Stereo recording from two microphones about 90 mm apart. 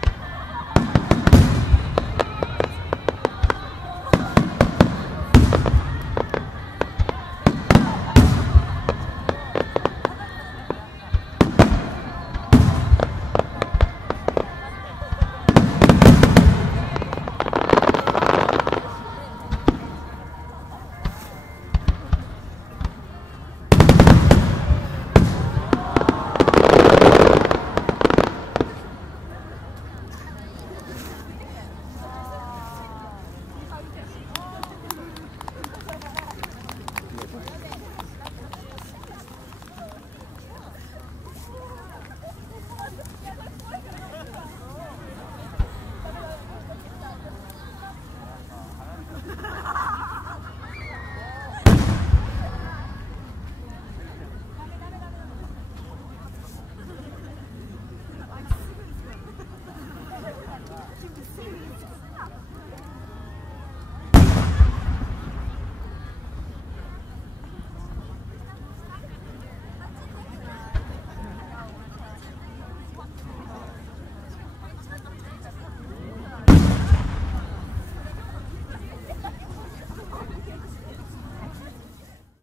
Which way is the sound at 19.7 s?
Centre (ahead or behind).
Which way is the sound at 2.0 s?
Centre (ahead or behind).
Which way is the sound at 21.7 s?
Centre (ahead or behind).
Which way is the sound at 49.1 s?
30° right (ahead or behind).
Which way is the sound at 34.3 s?
15° left (ahead or behind).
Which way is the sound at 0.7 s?
5° left (ahead or behind).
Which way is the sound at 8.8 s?
Centre (ahead or behind).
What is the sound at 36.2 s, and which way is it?
Run, 40° right (ahead or behind).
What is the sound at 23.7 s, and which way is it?
Machine gun, centre (ahead or behind).